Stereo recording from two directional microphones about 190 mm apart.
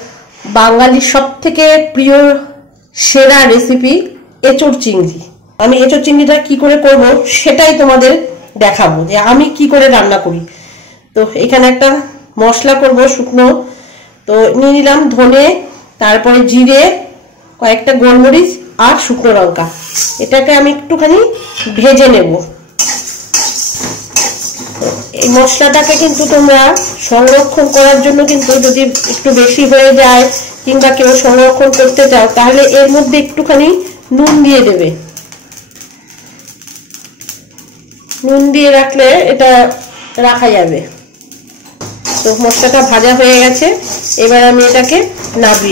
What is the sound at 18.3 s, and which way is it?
A woman's voice, 25° left (ahead or behind).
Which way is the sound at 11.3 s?
30° left (ahead or behind).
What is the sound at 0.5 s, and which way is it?
A woman's voice, 20° left (ahead or behind).